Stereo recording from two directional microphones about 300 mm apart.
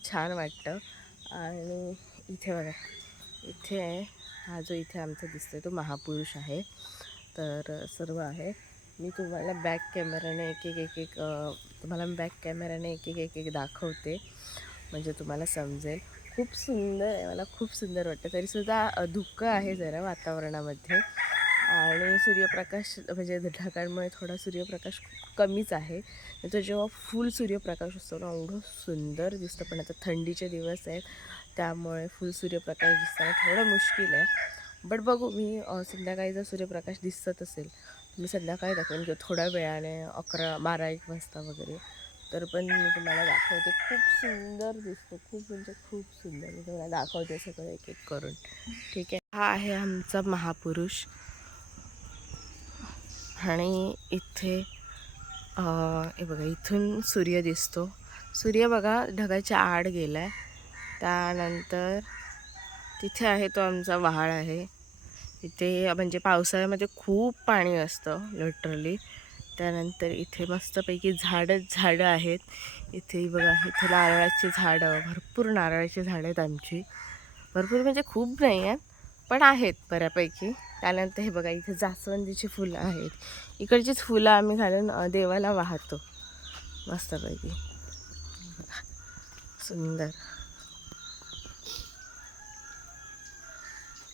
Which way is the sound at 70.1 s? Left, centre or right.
Right.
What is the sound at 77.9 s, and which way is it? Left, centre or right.
Speech, centre.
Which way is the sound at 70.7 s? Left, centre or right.
Centre.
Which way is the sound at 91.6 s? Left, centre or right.
Left.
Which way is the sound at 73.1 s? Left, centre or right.
Centre.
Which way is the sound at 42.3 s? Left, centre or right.
Centre.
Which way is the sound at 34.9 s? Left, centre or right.
Centre.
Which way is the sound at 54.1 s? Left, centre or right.
Right.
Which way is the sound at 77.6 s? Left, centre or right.
Right.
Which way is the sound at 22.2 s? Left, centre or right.
Centre.